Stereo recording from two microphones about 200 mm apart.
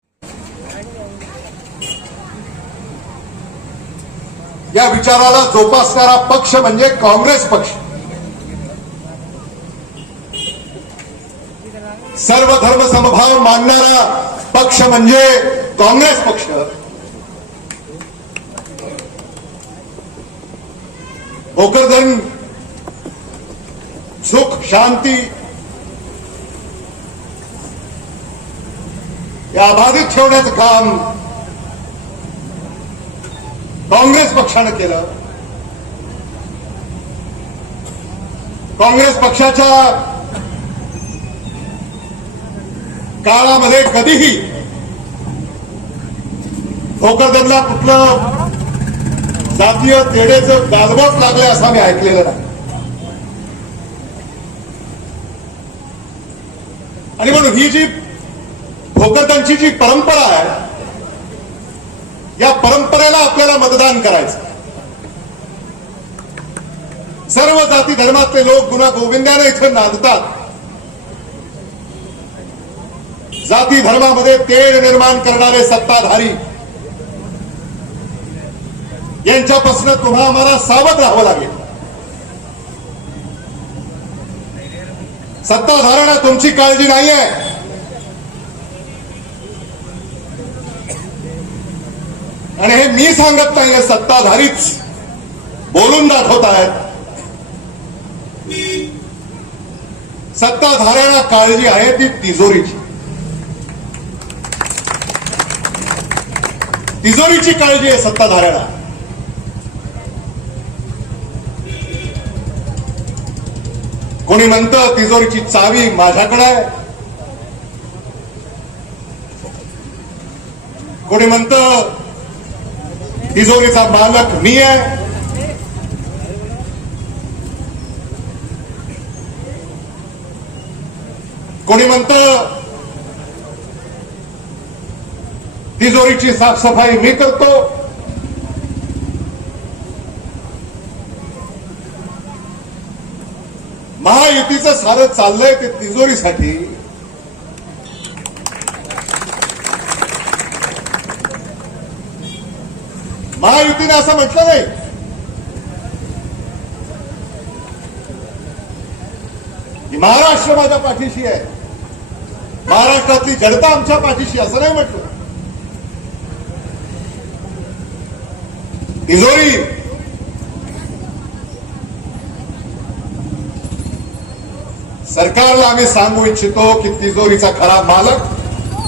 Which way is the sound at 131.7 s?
35° left (ahead or behind).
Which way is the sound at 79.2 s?
35° left (ahead or behind).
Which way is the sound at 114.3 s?
35° left (ahead or behind).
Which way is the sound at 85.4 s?
35° left (ahead or behind).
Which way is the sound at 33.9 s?
30° left (ahead or behind).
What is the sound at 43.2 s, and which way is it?
A man's voice, 35° left (ahead or behind).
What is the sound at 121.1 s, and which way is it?
A man's voice, 35° left (ahead or behind).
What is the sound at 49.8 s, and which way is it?
Speech, 30° left (ahead or behind).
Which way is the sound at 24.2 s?
30° left (ahead or behind).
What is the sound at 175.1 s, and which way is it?
A man's voice, 35° left (ahead or behind).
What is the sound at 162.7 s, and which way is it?
A man's voice, 35° left (ahead or behind).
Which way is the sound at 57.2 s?
30° left (ahead or behind).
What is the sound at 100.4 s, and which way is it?
A man's voice, 35° left (ahead or behind).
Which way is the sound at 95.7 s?
35° left (ahead or behind).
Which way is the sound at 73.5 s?
35° left (ahead or behind).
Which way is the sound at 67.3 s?
35° left (ahead or behind).